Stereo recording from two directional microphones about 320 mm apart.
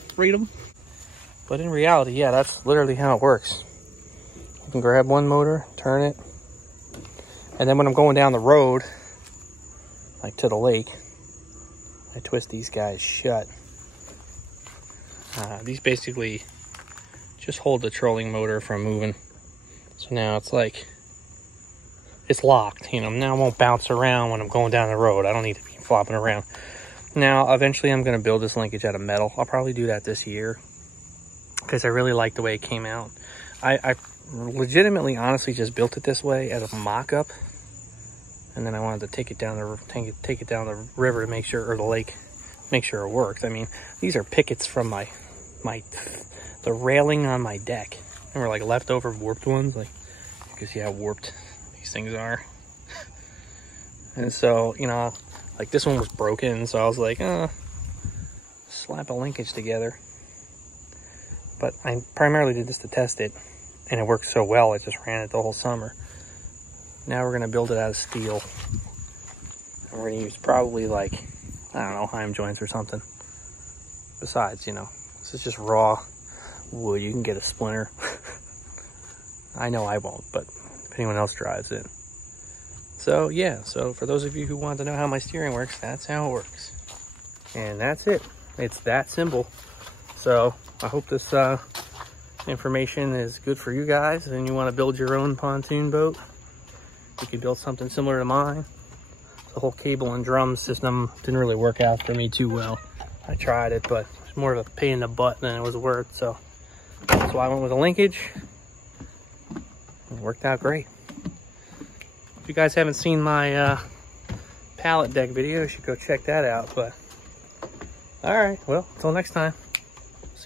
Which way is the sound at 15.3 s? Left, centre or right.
Centre.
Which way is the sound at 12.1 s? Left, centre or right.
Centre.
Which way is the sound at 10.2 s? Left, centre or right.
Centre.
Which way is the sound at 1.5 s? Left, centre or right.
Centre.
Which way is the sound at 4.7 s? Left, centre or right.
Centre.